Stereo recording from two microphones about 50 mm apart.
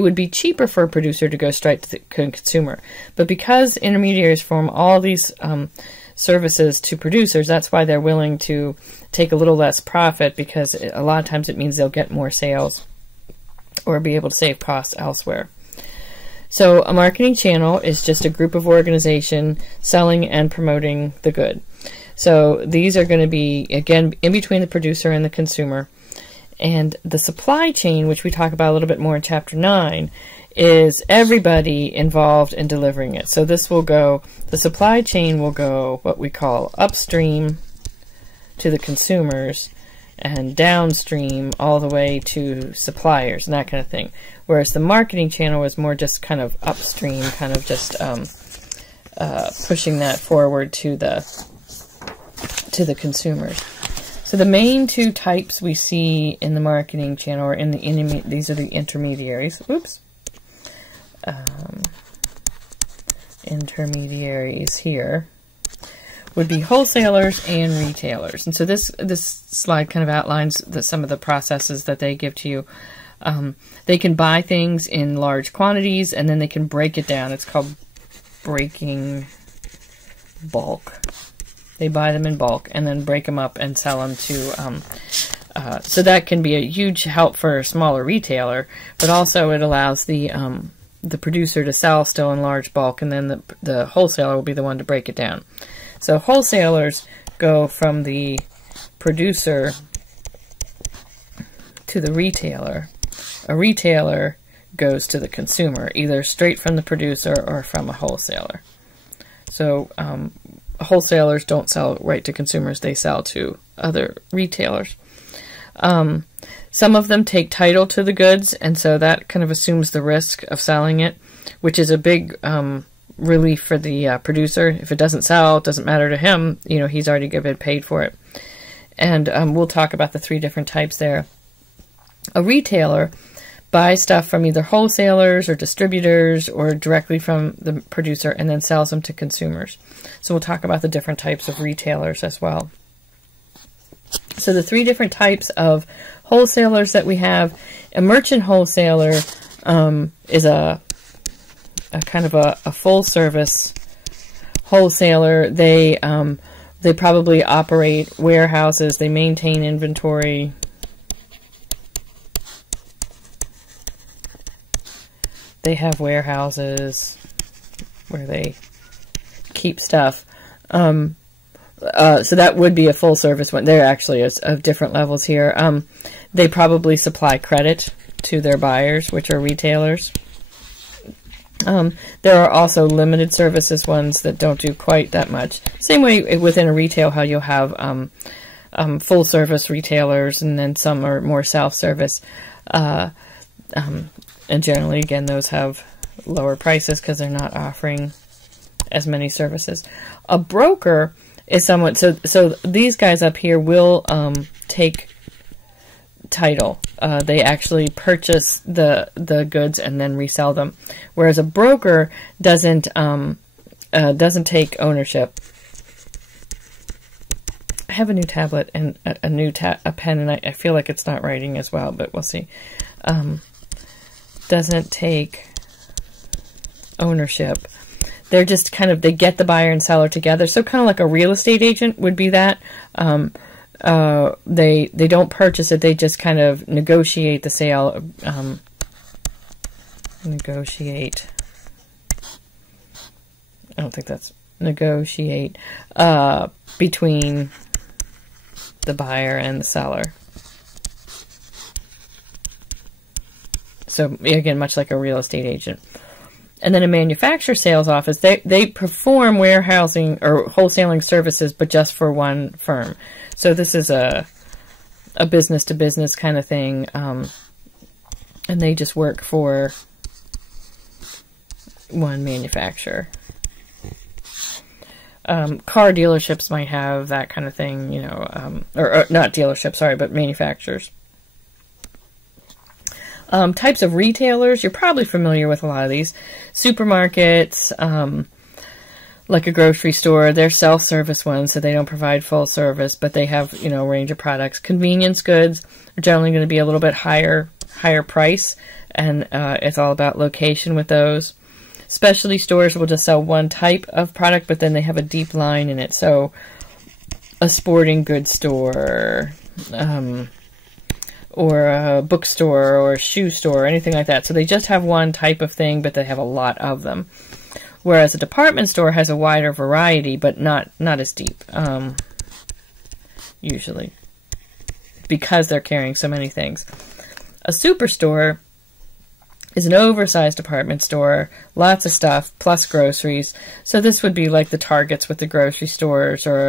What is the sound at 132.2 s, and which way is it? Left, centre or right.
Speech, left.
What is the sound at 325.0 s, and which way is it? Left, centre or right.
Speech, left.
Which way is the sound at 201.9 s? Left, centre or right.
Left.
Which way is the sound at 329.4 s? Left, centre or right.
Left.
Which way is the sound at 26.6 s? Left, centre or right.
Left.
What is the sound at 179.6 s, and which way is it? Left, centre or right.
Speech, left.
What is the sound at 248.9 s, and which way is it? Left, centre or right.
Speech, left.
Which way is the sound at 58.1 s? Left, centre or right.
Left.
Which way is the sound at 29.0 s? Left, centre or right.
Left.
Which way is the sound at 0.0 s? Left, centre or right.
Left.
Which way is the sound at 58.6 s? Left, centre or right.
Left.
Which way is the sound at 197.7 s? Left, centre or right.
Left.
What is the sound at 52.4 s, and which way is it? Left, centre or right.
Speech, centre.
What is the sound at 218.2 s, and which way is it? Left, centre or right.
Speech, left.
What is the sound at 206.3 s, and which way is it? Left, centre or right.
Speech, left.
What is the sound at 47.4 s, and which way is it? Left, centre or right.
Speech, left.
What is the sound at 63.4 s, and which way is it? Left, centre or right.
Speech, left.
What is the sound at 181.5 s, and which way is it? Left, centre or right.
Speech, left.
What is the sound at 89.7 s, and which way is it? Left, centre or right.
Speech, left.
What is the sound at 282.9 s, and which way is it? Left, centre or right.
Speech, left.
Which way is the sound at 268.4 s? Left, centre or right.
Left.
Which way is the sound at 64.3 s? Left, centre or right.
Left.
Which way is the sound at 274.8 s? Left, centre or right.
Left.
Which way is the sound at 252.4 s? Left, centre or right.
Right.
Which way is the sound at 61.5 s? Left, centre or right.
Centre.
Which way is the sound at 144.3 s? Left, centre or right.
Left.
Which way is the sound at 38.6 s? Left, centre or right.
Left.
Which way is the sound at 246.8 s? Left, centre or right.
Left.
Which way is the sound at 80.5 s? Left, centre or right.
Left.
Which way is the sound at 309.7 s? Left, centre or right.
Left.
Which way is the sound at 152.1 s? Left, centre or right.
Left.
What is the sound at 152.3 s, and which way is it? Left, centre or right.
Speech, left.